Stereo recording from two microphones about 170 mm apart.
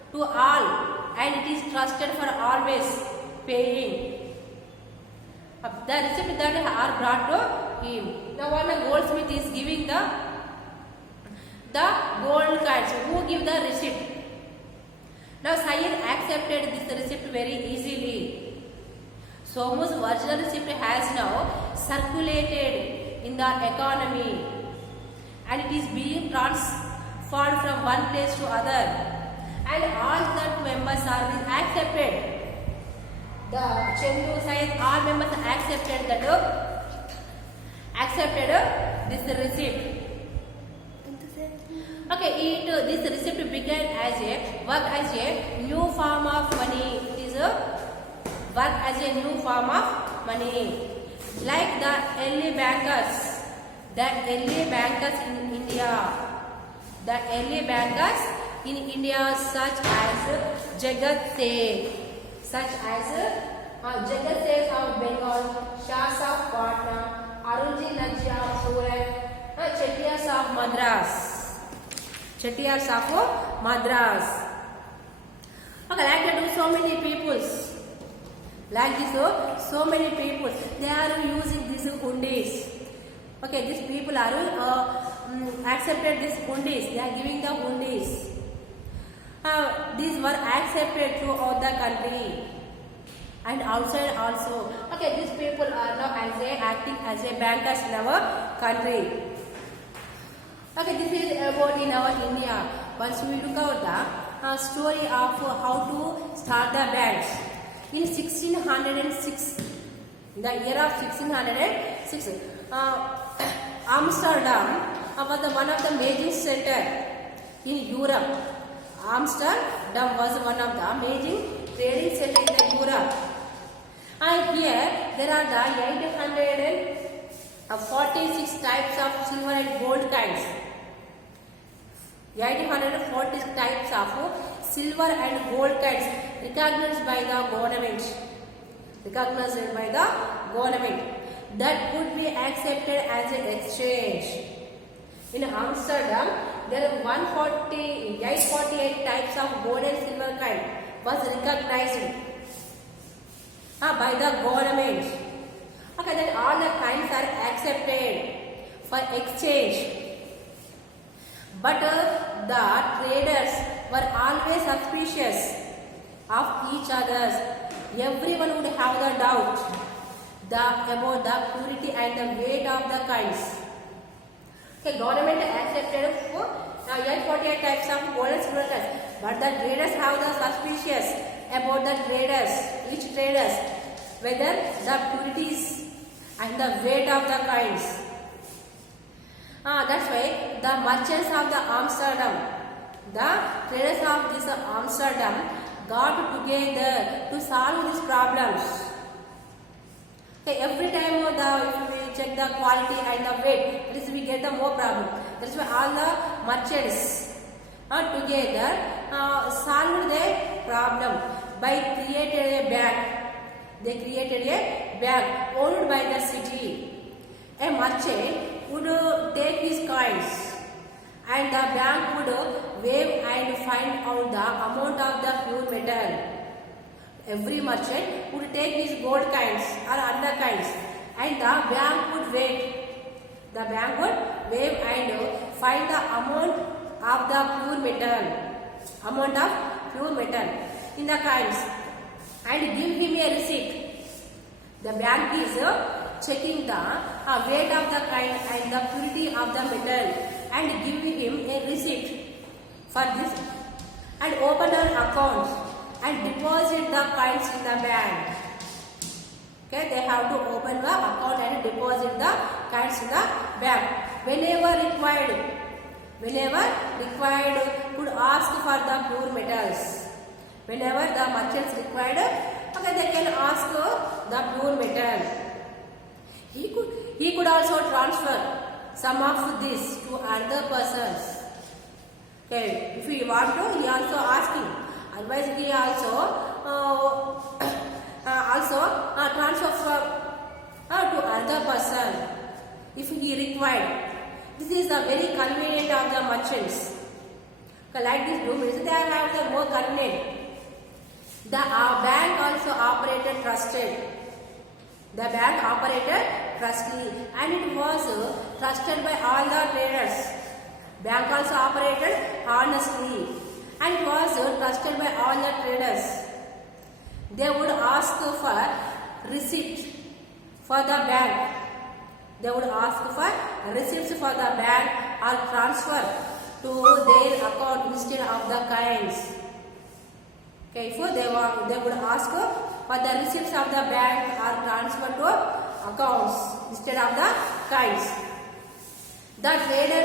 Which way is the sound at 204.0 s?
15° right (ahead or behind).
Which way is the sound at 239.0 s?
20° right (ahead or behind).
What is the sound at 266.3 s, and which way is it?
A woman's voice, 15° right (ahead or behind).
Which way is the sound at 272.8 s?
20° right (ahead or behind).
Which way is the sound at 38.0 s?
5° right (ahead or behind).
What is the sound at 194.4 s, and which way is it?
A woman's voice, 20° right (ahead or behind).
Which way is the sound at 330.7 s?
15° right (ahead or behind).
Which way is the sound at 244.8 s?
15° right (ahead or behind).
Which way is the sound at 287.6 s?
20° right (ahead or behind).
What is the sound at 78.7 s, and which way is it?
A woman's voice, 15° right (ahead or behind).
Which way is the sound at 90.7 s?
10° right (ahead or behind).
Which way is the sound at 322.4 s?
15° right (ahead or behind).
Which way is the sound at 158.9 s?
20° right (ahead or behind).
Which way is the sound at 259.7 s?
15° right (ahead or behind).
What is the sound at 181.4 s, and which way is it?
A woman's voice, 15° right (ahead or behind).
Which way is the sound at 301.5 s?
20° right (ahead or behind).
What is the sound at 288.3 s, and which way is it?
A woman's voice, 20° right (ahead or behind).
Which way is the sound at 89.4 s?
15° right (ahead or behind).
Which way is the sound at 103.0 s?
15° right (ahead or behind).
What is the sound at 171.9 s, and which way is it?
A woman's voice, 15° right (ahead or behind).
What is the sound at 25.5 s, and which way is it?
A woman's voice, 5° right (ahead or behind).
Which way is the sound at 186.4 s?
20° right (ahead or behind).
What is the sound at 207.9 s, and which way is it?
A woman's voice, 20° right (ahead or behind).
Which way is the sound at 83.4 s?
15° right (ahead or behind).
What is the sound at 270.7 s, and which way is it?
A woman's voice, 15° right (ahead or behind).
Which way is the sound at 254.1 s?
20° right (ahead or behind).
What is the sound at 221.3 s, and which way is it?
A woman's voice, 15° right (ahead or behind).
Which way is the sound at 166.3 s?
20° right (ahead or behind).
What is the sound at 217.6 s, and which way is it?
A woman's voice, 15° right (ahead or behind).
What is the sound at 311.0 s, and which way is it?
A woman's voice, 15° right (ahead or behind).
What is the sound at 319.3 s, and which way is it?
A woman's voice, 15° right (ahead or behind).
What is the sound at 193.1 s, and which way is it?
A woman's voice, 20° right (ahead or behind).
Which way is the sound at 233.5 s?
15° right (ahead or behind).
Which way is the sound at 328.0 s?
20° right (ahead or behind).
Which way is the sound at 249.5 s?
15° right (ahead or behind).